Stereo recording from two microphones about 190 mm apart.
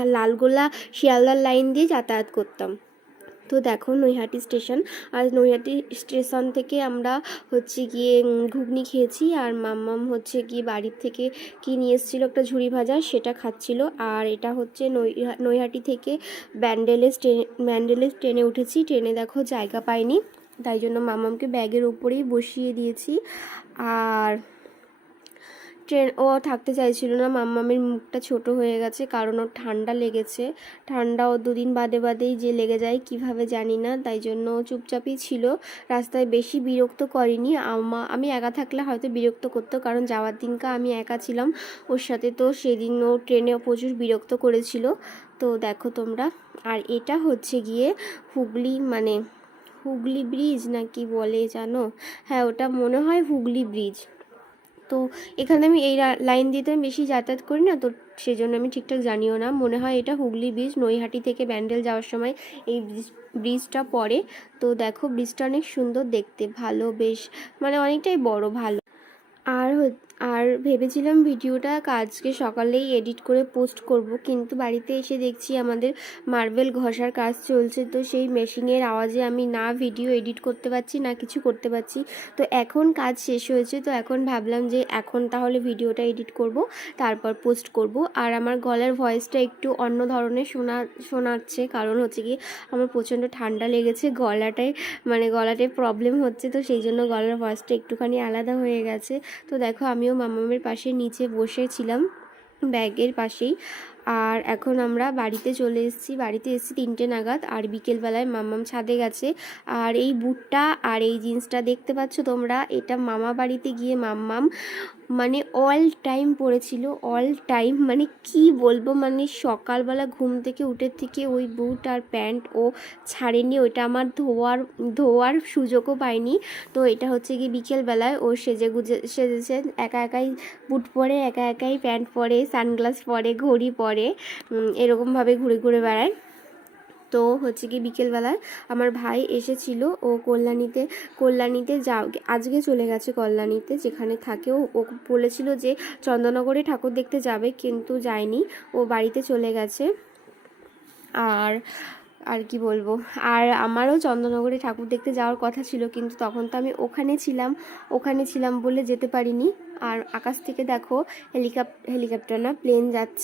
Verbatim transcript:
লালগোলা শিয়ালদার লাইন দিয়ে যাতায়াত করতাম। তো দেখো নৈহাটি স্টেশন, আর নৈহাটি স্টেশন থেকে আমরা হচ্ছে গিয়ে ঘুগনি খেয়েছি, আর মাম্মাম হচ্ছে গিয়ে বাড়ির থেকে কি নিয়ে এসেছিলো একটা ঝুড়ি ভাজা, সেটা খাচ্ছিল। আর এটা হচ্ছে নৈহাটি থেকে ব্যান্ডেলের ট্রেনে ব্যান্ডেলের ট্রেনে উঠেছি। ট্রেনে দেখো জায়গা পাইনি, তাই জন্য মাম্মামকে ব্যাগের ওপরেই বসিয়ে দিয়েছি। আর ট্রেন ও থাকতে চাইছিল না, মাম্মামের মুখটা ছোট হয়ে গেছে কারণ ওর ঠান্ডা লেগেছে। ঠান্ডা ও দুদিন বাদে বাদেই যে লেগে যায় কিভাবে জানি না, তাই জন্য চুপচাপই ছিল, রাস্তায় বেশি বিরক্ত করেনি। আমা আমি একা থাকলে হয়তো বিরক্ত করতো, কারণ যাওয়ার দিনকা আমি একা ছিলাম ওর সাথে, তো সেদিন ও ট্রেনে প্রচুর বিরক্ত করেছিল। তো দেখো তোমরা, আর এটা হচ্ছে গিয়ে হুগলি মানে হুগলি ব্রিজ না কি বলে জানো, হ্যাঁ ওটা মনে হয় হুগলি ব্রিজ। তো এখানে আমি এই লাইন দিয়ে তো আমি বেশি যাতায়াত করি না, তো সেজন্য আমি ঠিকঠাক জানিও না। মনে হয় এটা হুগলি ব্রিজ, নৈহাটি থেকে ব্যান্ডেল যাওয়ার সময় এই ব্রিজটা পড়ে। তো দেখো ব্রিজটা অনেক সুন্দর দেখতে, ভালো, বেশ মানে অনেকটাই বড়, ভালো। আর আর ভেবেছিলাম ভিডিওটা আজকে সকালেই এডিট করে পোস্ট করব, কিন্তু বাড়িতে এসে দেখছি আমাদের মার্বেল ঘষার কাজ চলছে, তো সেই মেশিনের আওয়াজে আমি না ভিডিও এডিট করতে পারছি না কিছু করতে পারছি। তো এখন কাজ শেষ হয়েছে, তো এখন ভাবলাম যে এখন তাহলে ভিডিওটা এডিট করব, তারপর পোস্ট করব। আর আমার গলার ভয়েসটা একটু অন্য ধরনের শোনা শোনাচ্ছে, কারণ হচ্ছে কি আমার প্রচণ্ড ঠান্ডা লেগেছে, গলাটায় মানে গলাটায় প্রবলেম হচ্ছে, তো সেই জন্য গলার ভয়েসটা একটুখানি আলাদা হয়ে গেছে। তো দেখো আমিও মামামের পাশে নিচে বসেছিলাম ব্যাগের পাশেই। আর এখন আমরা বাড়িতে চলে এসেছি, বাড়িতে এসেছি তিনটে নাগাদ। আর বিকেলবেলায় মাম্মাম ছাদে গেছে। আর এই বুটটা আর এই জিন্সটা দেখতে পাচ্ছ তোমরা, এটা মামা বাড়িতে গিয়ে মাম্মাম মানে অল টাইম পরেছিল, অল টাইম মানে কি বলবো, মানে সকালবেলা ঘুম থেকে উঠে থেকে ওই বুট আর প্যান্ট ও ছাড়েনি, ওইটা আমার ধোয়ার ধোয়ার সুযোগও পাইনি। তো এটা হচ্ছে কি বিকেলবেলায় ও সেজে গুজে সেজেছে, একা একাই বুট পরে, একা একাই প্যান্ট পরে, সানগ্লাস পরে, ঘড়ি পরে, এরকমভাবে ঘুরে ঘুরে বেড়ায়। তো হচ্ছে কি বিকেলবেলায় আমার ভাই এসেছিল, ও কল্যাণীতে কল্যাণীতে যা আজকে চলে গেছে কল্যাণীতে যেখানে থাকে। ও বলেছিল যে চন্দননগরে ঠাকুর দেখতে যাবে, কিন্তু যায়নি, ও বাড়িতে চলে গেছে। আর আর কি বলবো, আর আমারও চন্দননগরে ঠাকুর দেখতে যাওয়ার কথা ছিল, কিন্তু তখন তো আমি ওখানে ছিলাম ওখানে ছিলাম বলে যেতে পারিনি। আর আকাশ থেকে দেখো হেলিকপ্টার হেলিকপ্টার না প্লেন যাচ্ছে।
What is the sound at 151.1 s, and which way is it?
Speech, 15° right (ahead or behind).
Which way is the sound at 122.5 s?
15° left (ahead or behind).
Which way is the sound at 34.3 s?
25° left (ahead or behind).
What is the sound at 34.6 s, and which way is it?
Speech, 5° left (ahead or behind).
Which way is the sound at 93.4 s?
Centre (ahead or behind).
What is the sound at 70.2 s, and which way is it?
A woman's voice, 5° right (ahead or behind).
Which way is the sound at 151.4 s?
25° right (ahead or behind).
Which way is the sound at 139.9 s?
10° right (ahead or behind).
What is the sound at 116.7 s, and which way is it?
Speech, 5° right (ahead or behind).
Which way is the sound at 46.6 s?
5° right (ahead or behind).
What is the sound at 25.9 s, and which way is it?
Speech, centre (ahead or behind).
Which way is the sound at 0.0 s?
5° right (ahead or behind).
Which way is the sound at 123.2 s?
Centre (ahead or behind).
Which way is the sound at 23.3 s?
10° right (ahead or behind).